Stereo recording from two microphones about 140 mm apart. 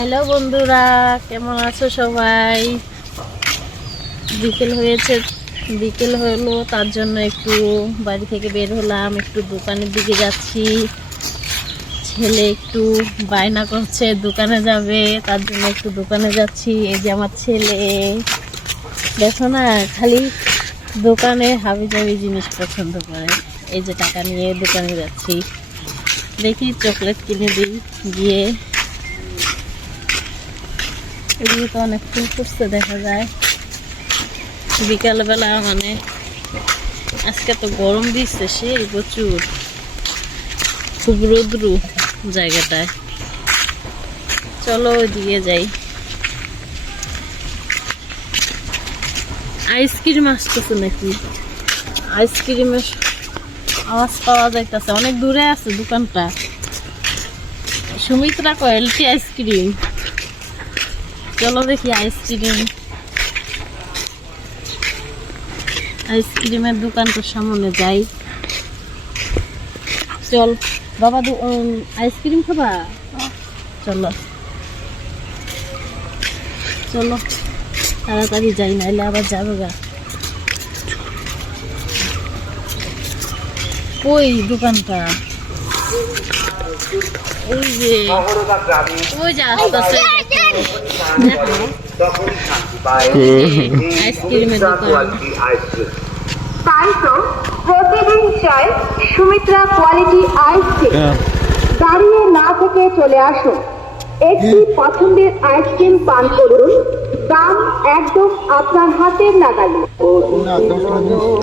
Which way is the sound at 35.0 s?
90° left.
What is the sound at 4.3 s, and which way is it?
Speech, centre (ahead or behind).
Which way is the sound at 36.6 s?
25° left (ahead or behind).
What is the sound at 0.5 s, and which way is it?
Speech, 5° left (ahead or behind).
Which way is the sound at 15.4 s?
15° left (ahead or behind).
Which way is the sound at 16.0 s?
15° right (ahead or behind).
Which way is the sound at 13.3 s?
Centre (ahead or behind).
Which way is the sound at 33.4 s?
30° left (ahead or behind).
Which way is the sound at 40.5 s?
20° left (ahead or behind).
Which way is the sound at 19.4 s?
15° right (ahead or behind).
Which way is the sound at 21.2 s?
Centre (ahead or behind).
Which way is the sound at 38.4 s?
35° left (ahead or behind).